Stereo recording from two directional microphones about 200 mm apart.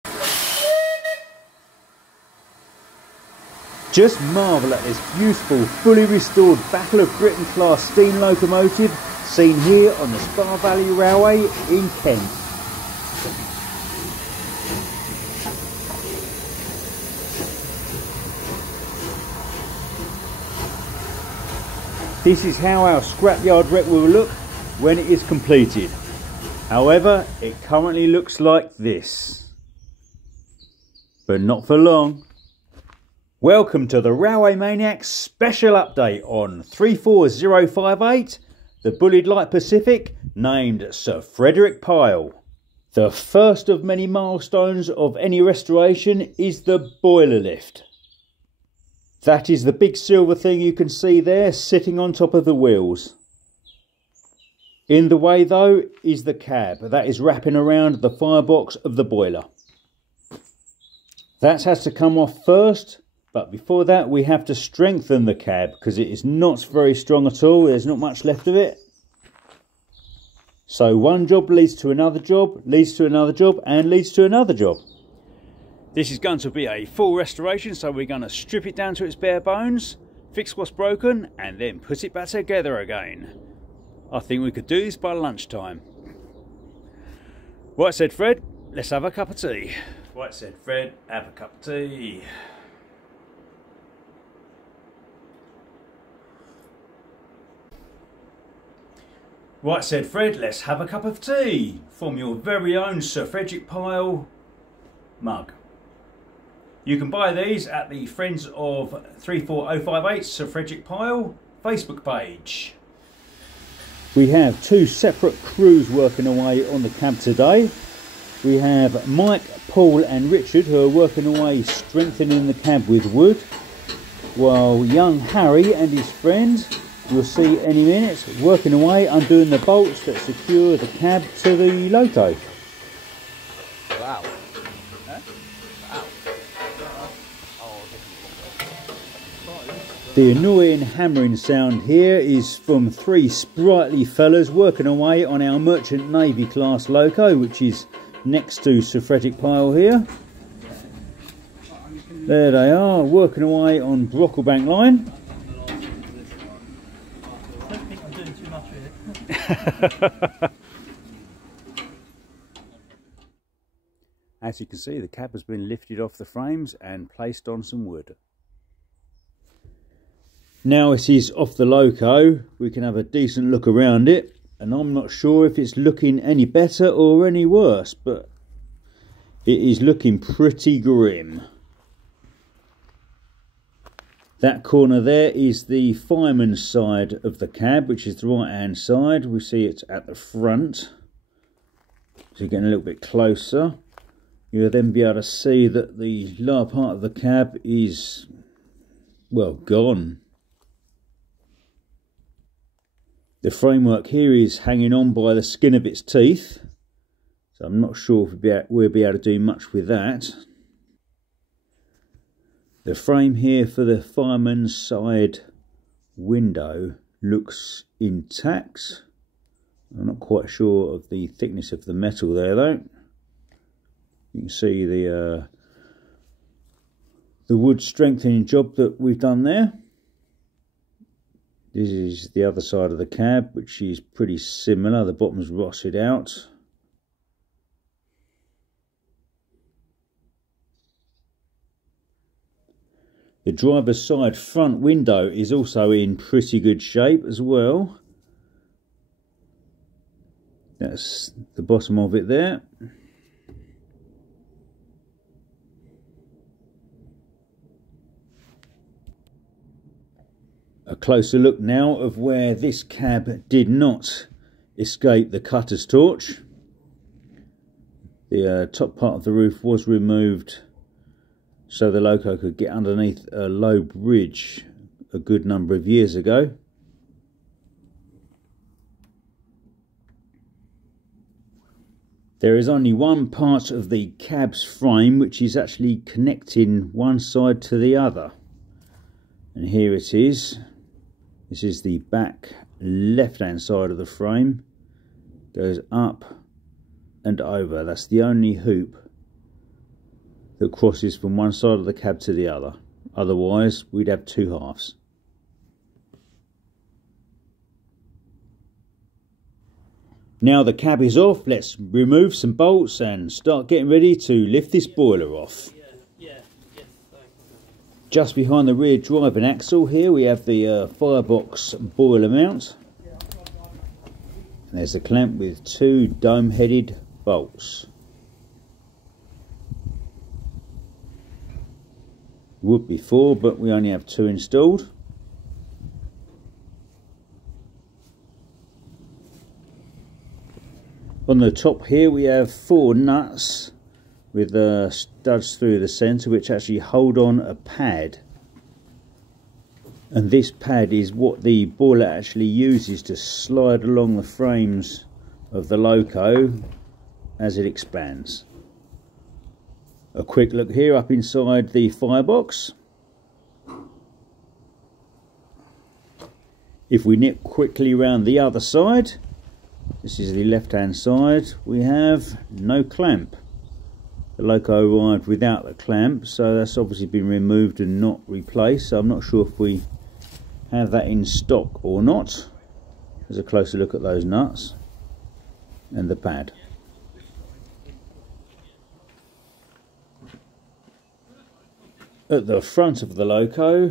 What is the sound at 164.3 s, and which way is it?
Speech, 15° left (ahead or behind).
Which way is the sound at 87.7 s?
Centre (ahead or behind).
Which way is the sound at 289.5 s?
25° right (ahead or behind).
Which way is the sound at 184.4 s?
25° right (ahead or behind).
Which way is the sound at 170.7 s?
25° right (ahead or behind).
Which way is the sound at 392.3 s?
20° right (ahead or behind).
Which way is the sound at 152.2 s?
20° right (ahead or behind).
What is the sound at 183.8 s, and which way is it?
Walk, 10° right (ahead or behind).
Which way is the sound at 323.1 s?
5° right (ahead or behind).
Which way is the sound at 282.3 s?
25° right (ahead or behind).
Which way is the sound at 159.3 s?
Centre (ahead or behind).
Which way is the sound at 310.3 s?
30° right (ahead or behind).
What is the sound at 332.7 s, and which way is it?
Speech, 25° right (ahead or behind).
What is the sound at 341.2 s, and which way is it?
Speech, 20° right (ahead or behind).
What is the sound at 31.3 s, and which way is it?
Speech, 15° right (ahead or behind).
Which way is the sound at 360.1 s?
20° right (ahead or behind).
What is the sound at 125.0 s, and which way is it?
Speech, 20° right (ahead or behind).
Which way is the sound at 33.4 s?
20° right (ahead or behind).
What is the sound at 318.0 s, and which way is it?
Speech, 25° right (ahead or behind).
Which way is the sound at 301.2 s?
20° right (ahead or behind).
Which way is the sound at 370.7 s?
20° right (ahead or behind).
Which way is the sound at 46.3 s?
20° right (ahead or behind).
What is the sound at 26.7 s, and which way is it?
Speech, 20° right (ahead or behind).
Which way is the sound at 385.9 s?
20° right (ahead or behind).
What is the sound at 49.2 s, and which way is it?
Speech, 20° right (ahead or behind).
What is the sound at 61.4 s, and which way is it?
Speech, 20° right (ahead or behind).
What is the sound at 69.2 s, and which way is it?
Walk, 10° right (ahead or behind).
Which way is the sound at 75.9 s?
Centre (ahead or behind).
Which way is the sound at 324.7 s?
25° right (ahead or behind).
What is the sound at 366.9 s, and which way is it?
Speech, 20° right (ahead or behind).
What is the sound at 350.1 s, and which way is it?
Speech, 20° right (ahead or behind).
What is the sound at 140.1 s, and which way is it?
Speech, 20° right (ahead or behind).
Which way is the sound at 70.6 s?
20° right (ahead or behind).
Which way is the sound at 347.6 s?
20° right (ahead or behind).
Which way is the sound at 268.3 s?
25° right (ahead or behind).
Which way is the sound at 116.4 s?
15° right (ahead or behind).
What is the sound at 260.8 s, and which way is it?
A man's voice, 25° right (ahead or behind).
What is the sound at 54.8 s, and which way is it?
Speech, 20° right (ahead or behind).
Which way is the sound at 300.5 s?
20° right (ahead or behind).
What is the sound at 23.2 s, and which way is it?
Speech, 10° right (ahead or behind).